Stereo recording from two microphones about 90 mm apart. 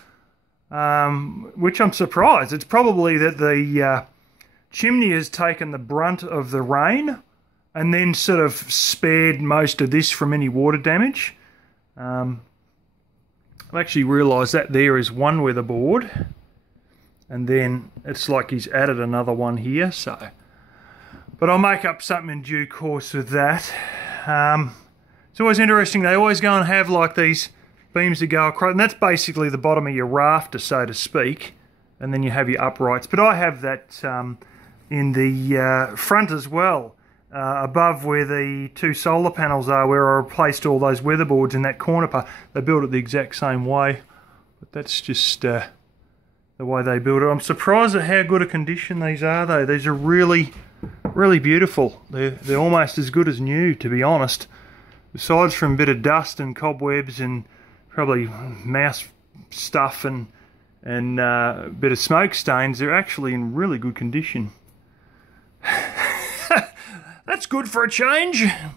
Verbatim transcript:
um, which I'm surprised. It's probably that the uh, chimney has taken the brunt of the rain and then sort of spared most of this from any water damage. Um, I've actually realised that there is one weatherboard, and then it's like he's added another one here, so... But I'll make up something in due course with that. Um, it's always interesting, they always go and have like these beams that go across, and that's basically the bottom of your rafter, so to speak, and then you have your uprights. But I have that um, in the uh, front as well, uh, above where the two solar panels are, where I replaced all those weatherboards in that corner part. They built it the exact same way, but that's just uh, the way they build it. I'm surprised at how good a condition these are though. These are really... really beautiful. They're, they're almost as good as new, to be honest. Besides from a bit of dust and cobwebs and probably mouse stuff and and uh, a bit of smoke stains, they're actually in really good condition. That's good for a change.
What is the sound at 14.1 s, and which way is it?
Speech, 20° left (ahead or behind).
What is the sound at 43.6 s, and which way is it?
Speech, 5° right (ahead or behind).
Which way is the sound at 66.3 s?
15° left (ahead or behind).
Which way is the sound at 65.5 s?
30° left (ahead or behind).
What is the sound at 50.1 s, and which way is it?
Speech, 25° left (ahead or behind).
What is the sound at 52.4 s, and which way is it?
Speech, 35° left (ahead or behind).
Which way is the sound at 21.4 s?
15° left (ahead or behind).